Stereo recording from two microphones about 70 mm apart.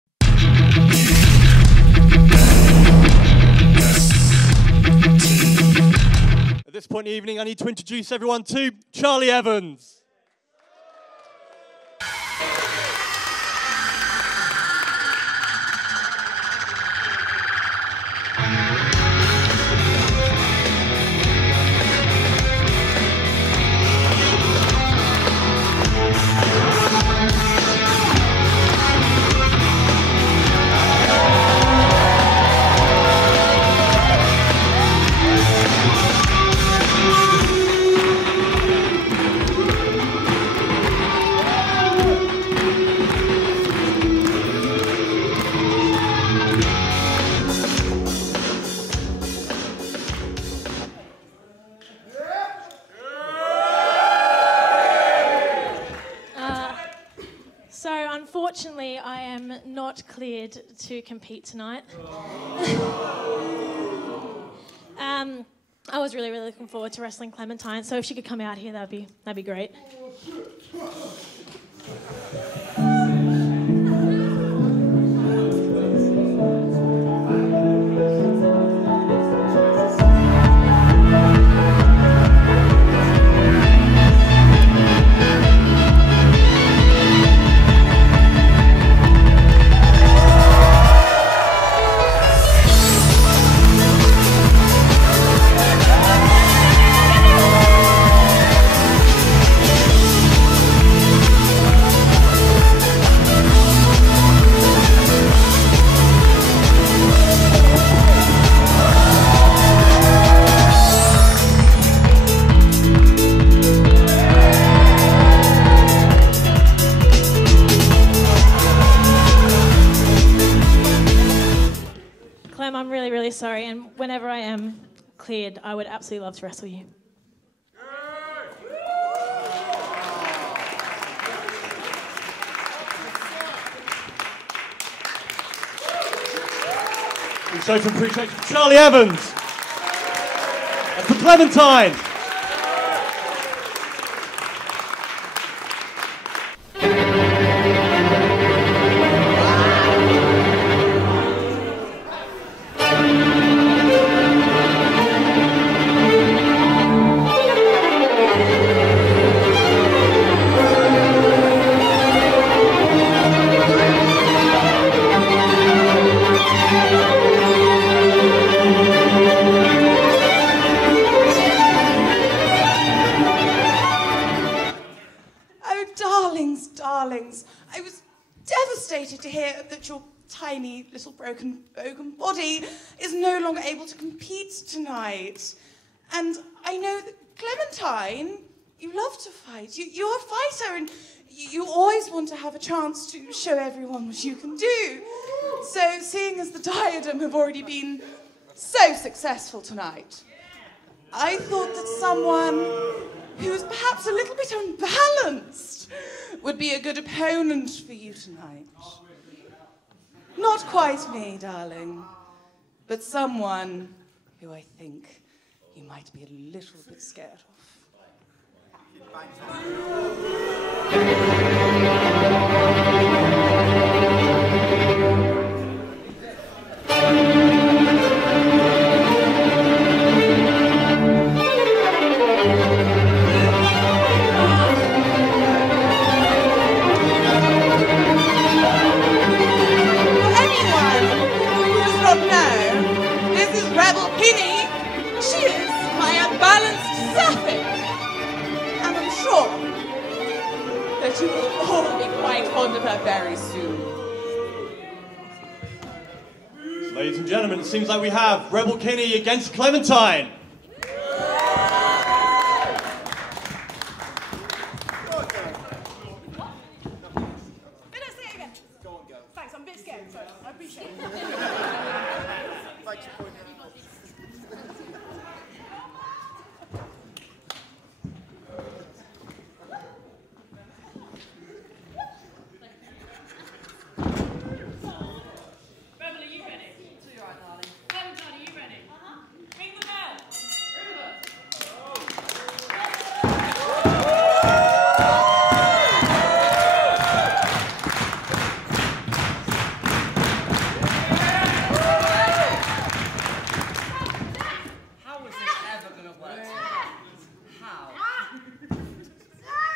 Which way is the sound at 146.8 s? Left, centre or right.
Centre.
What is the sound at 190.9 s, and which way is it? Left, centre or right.
A woman's voice, centre.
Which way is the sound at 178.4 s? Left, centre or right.
Centre.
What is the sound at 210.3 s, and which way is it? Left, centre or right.
A woman's voice, centre.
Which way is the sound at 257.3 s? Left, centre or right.
Centre.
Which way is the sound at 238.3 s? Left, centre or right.
Centre.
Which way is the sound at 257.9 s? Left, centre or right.
Centre.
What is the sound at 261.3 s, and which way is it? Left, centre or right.
Crowd, right.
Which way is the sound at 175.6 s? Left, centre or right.
Centre.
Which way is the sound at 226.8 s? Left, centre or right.
Centre.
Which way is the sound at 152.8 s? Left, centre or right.
Centre.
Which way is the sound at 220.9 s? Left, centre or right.
Centre.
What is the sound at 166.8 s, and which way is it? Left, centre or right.
Music, centre.